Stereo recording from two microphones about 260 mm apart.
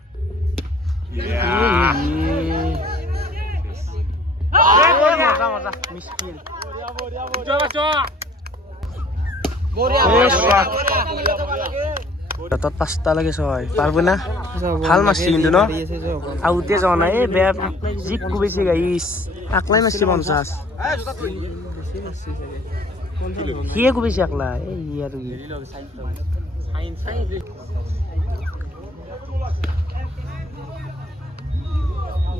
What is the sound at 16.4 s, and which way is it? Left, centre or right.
A man's voice, centre.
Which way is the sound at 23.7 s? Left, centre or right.
Centre.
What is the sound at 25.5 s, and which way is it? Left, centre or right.
A man's voice, right.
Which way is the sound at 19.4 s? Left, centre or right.
Centre.